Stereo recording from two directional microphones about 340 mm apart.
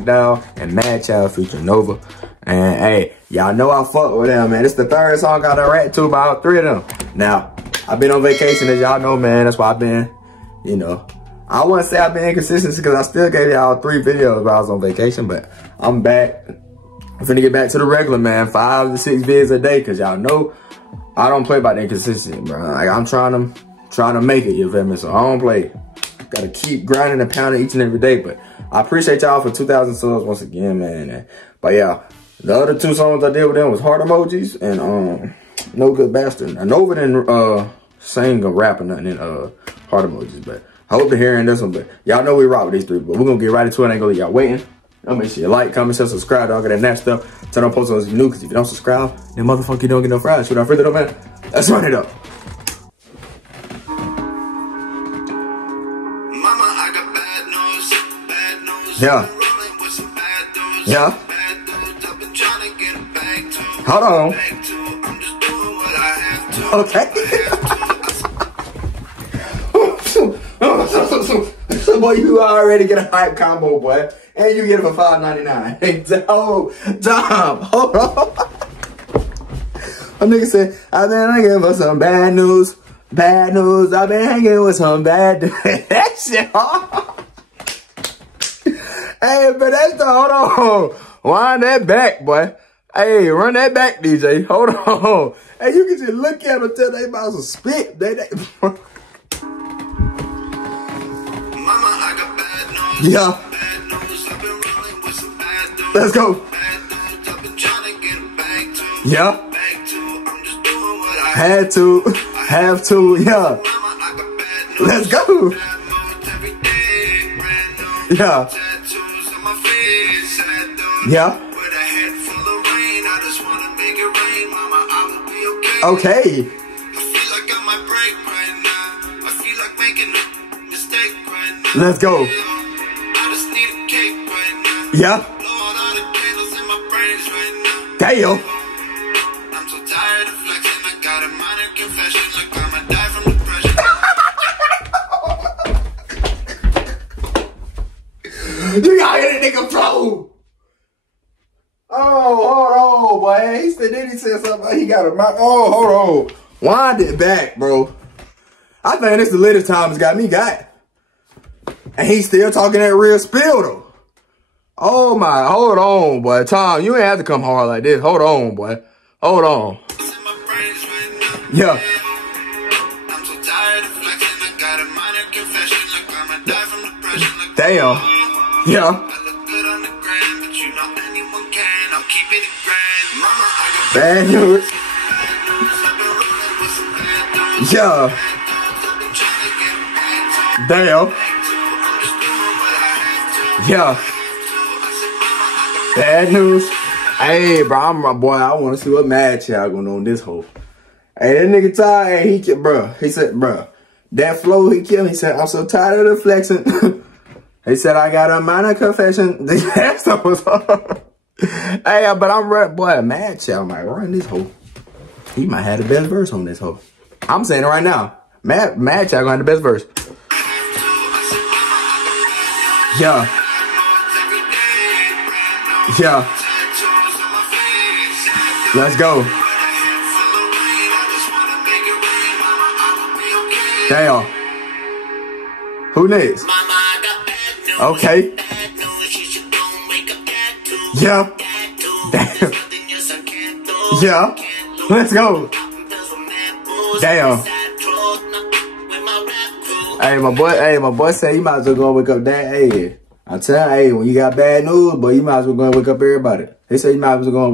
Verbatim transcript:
down and Mad Child featuring Nova. And hey, y'all know I fuck with them, man. It's the third song I done rap to by all three of them. Now, I've been on vacation, as y'all know, man. That's why I've been, you know, I wouldn't say I've been inconsistent because I still gave y'all three videos while I was on vacation, but I'm back. I'm finna get back to the regular, man. Five to six vids a day, because y'all know I don't play about the inconsistent, bro. Like, I'm trying to, trying to make it, you feel me? So I don't play. Gotta keep grinding and pounding each and every day, but I appreciate y'all for two thousand subs once again, man. And, but yeah, the other two songs I did with them was Heart Emojis and um, No Good Bastard. I Nova didn't uh, sing or rap or nothing in uh, Heart Emojis, but I hope to hear in this one. But y'all know we rock with these three, but we're gonna get right into it. I ain't gonna leave y'all waiting. Y'all make sure you like, comment, share, subscribe to all that nap stuff. Turn on post notifications if you're new, because if you don't subscribe, then motherfucker you don't get no fries. Without further ado, man, let's run it up. Yeah. Yeah. Hold on. Okay. So, boy, you already get a hype combo, boy. And you get it for five ninety-nine. Hey, oh, Dom. Hold on. A nigga said, I've been hanging with some bad news. Bad news. I've been hanging with some bad news. That shit hard. Hey, but that's the, hold on. Wind that back, boy. Hey, run that back, D J. Hold on. Hey, you can just look at them till they about to spit. They, they. Mama, I got bad news. Yeah. Bad news. I've been rolling with some bad news. Let's go. Bad news. I've been trying to get back to. Yeah. Back to. I'm just doing what I had to. I have to. Yeah. Mama, I got bad news. Let's go. Bad news every day. Brand new. Yeah. Yeah. With a head full of rain, I just wanna make it rain, mama, I will be okay. Okay. I feel like I might break right now. I feel like making a mistake right now. Let's go. I just need a cake right now. Yeah. Blow out all the candles in my brains right now. Damn. I'm so tired of flexing. I got a minor confession. Like I'ma die from depression. You gotta hit a nigga pro. Oh, hold on, boy. He said, then he said something. He got a mouth. Oh, hold on. Wind it back, bro. I think this the latest time has got me got. And he's still talking that real spill, though. Oh, my. Hold on, boy. Tom, you ain't have to come hard like this. Hold on, boy. Hold on. Yeah. I'm so tired of flexing. I got a minor confession. Like I'ma die from depression. Like damn. Yeah. Bad news. Yeah. Damn. Yeah. Bad news. Hey, bro, I'm my boy. I want to see what Mad Child going on this hole. Hey, that nigga tired. He kept, bro. He said, bro, that flow he killed. He said, I'm so tired of the flexing. He said, I got a minor confession. That stuff was hard. Hey, but I'm right, boy. Mad Child might run this hoe. He might have the best verse on this hoe. I'm saying it right now. Mad, Mad Child gonna have the best verse. Yeah. Yeah. Let's go. Damn. Who next? Okay. Yeah. Damn. Yeah. Let's go. Damn. Hey, my boy, hey, my boy said you might as well go and wake up that. Hey, I tell you, hey, when you got bad news, but you might as well go and wake up everybody. They say you might as well go and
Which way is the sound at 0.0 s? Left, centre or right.
Centre.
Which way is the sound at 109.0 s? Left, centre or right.
Centre.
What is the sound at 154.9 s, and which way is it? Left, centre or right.
Speech, centre.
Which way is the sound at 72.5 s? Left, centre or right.
Centre.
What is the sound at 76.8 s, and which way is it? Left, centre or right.
Speech, centre.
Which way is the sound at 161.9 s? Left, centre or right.
Centre.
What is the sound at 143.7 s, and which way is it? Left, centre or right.
Fowl, centre.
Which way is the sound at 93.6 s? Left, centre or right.
Centre.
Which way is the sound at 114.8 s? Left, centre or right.
Centre.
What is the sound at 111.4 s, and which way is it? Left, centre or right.
Speech, centre.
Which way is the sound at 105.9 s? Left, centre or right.
Centre.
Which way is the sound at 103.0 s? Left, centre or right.
Centre.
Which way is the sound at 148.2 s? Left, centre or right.
Centre.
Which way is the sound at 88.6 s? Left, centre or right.
Centre.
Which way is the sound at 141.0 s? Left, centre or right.
Centre.